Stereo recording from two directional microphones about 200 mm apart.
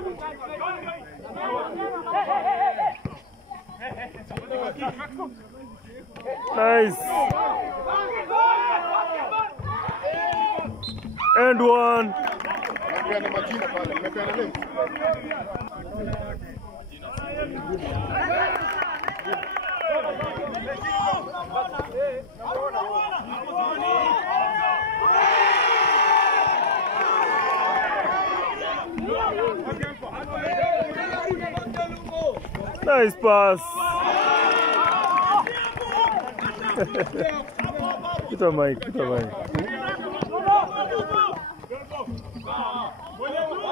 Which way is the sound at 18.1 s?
60° right (ahead or behind).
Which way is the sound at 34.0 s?
60° left (ahead or behind).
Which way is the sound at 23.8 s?
60° left (ahead or behind).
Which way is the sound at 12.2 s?
60° right (ahead or behind).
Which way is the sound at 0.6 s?
35° right (ahead or behind).